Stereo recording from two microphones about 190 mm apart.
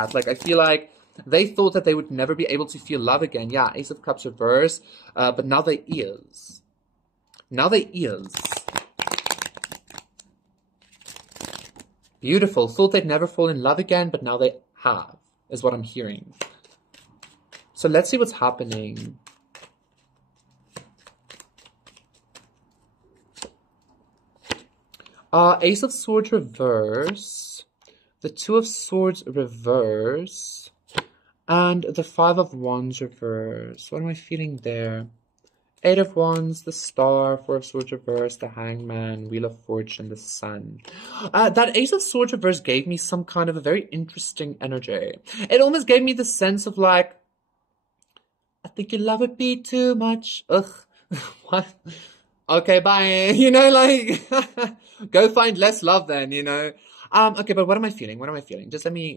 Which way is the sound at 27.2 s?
60° left (ahead or behind).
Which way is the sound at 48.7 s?
60° left (ahead or behind).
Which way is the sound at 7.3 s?
15° left (ahead or behind).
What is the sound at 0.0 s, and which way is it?
Speech, 15° left (ahead or behind).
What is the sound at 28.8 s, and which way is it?
Speech, 15° left (ahead or behind).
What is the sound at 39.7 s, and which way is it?
Speech, 15° left (ahead or behind).